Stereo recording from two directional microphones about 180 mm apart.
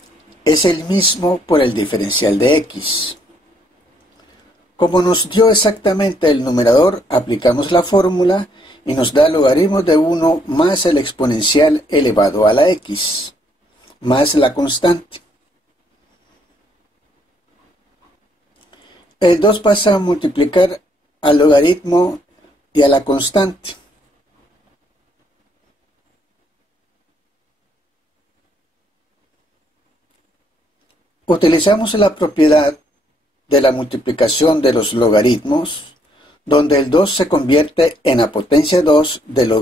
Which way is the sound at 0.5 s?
25° left (ahead or behind).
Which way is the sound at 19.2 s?
25° left (ahead or behind).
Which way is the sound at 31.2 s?
25° left (ahead or behind).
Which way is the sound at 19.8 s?
25° left (ahead or behind).